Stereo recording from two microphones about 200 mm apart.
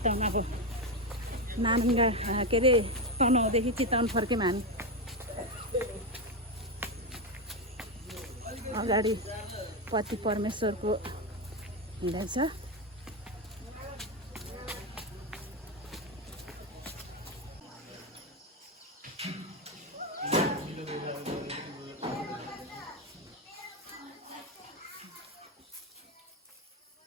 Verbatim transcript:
त्यहाँ अब नानगा के अरे तनहुँदेखि चितवन फर्क्यौँ हामी। अगाडि पति परमेश्वरको हिँडाइ छ।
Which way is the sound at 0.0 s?
35° right (ahead or behind).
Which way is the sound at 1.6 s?
25° right (ahead or behind).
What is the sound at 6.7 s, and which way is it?
Walk, 10° right (ahead or behind).